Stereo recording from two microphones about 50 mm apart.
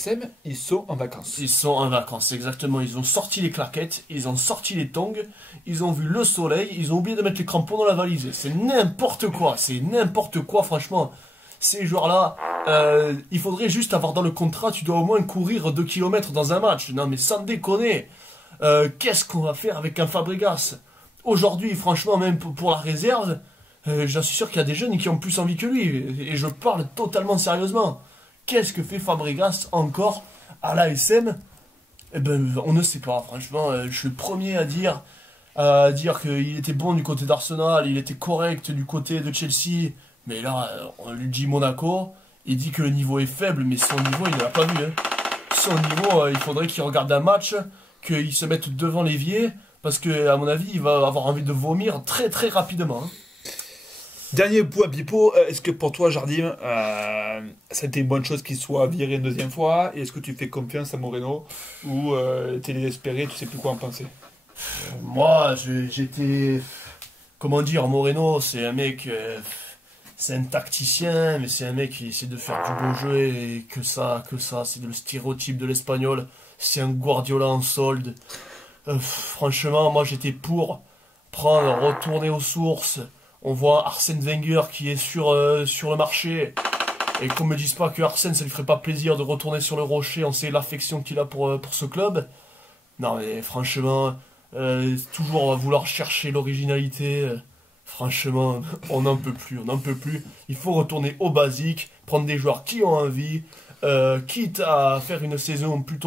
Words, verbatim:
Sem, ils sont en vacances. Ils sont en vacances, exactement. Ils ont sorti les claquettes, ils ont sorti les tongs, ils ont vu le soleil, ils ont oublié de mettre les crampons dans la valise. C'est n'importe quoi, c'est n'importe quoi, franchement. Ces joueurs-là, euh, il faudrait juste avoir dans le contrat, tu dois au moins courir deux kilomètres dans un match. Non mais sans déconner. Euh, Qu'est-ce qu'on va faire avec un Fabregas? Aujourd'hui, franchement, même pour la réserve, euh, j'en suis sûr qu'il y a des jeunes qui ont plus envie que lui. Et je parle totalement sérieusement. Qu'est-ce que fait Fabregas encore à l'A S M? Eh ben, on ne sait pas, franchement. Euh, je suis le premier à dire, à dire qu'il était bon du côté d'Arsenal, il était correct du côté de Chelsea. Mais là, on lui dit Monaco, il dit que le niveau est faible, mais son niveau, il ne l'a pas vu. Hein. Son niveau, euh, il faudrait qu'il regarde un match, qu'il se mette devant l'évier, parce que, à mon avis, il va avoir envie de vomir très très rapidement. Hein. Dernier point, Pipo, est-ce que pour toi, Jardim, euh, ça a été une bonne chose qu'il soit viré une deuxième fois? Et est-ce que tu fais confiance à Moreno? Ou euh, t'es désespéré, tu sais plus quoi en penser? euh, Moi, j'étais... Comment dire, Moreno, c'est un mec... Euh, c'est un tacticien, mais c'est un mec qui essaie de faire du beau jeu et que ça, que ça, c'est le stéréotype de l'Espagnol. C'est un Guardiola en solde. Euh, franchement, moi, j'étais pour prendre, retourner aux sources. On voit Arsène Wenger qui est sur, euh, sur le marché. Et qu'on me dise pas que Arsène, ça lui ferait pas plaisir de retourner sur le rocher. On sait l'affection qu'il a pour, pour ce club. Non mais franchement, euh, toujours vouloir chercher l'originalité. Euh, franchement, on n'en peut plus, on n'en peut plus. Il faut retourner au basique, prendre des joueurs qui ont envie, euh, quitte à faire une saison plutôt...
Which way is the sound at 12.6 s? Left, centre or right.
Right.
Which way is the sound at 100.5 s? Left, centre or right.
Right.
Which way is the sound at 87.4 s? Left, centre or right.
Right.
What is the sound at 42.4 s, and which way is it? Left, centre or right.
Speech, right.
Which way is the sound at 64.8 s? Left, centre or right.
Right.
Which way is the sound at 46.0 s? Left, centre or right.
Right.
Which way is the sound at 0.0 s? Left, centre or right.
Centre.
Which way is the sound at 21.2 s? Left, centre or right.
Right.